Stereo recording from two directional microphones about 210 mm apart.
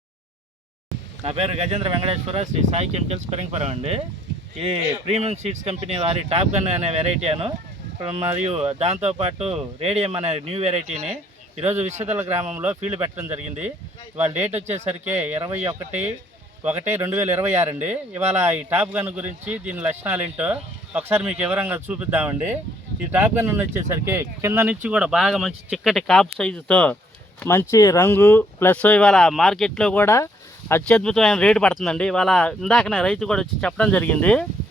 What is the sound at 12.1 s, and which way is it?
Speech, 10° right (ahead or behind).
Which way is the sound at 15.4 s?
10° right (ahead or behind).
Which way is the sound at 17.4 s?
10° right (ahead or behind).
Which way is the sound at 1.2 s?
30° right (ahead or behind).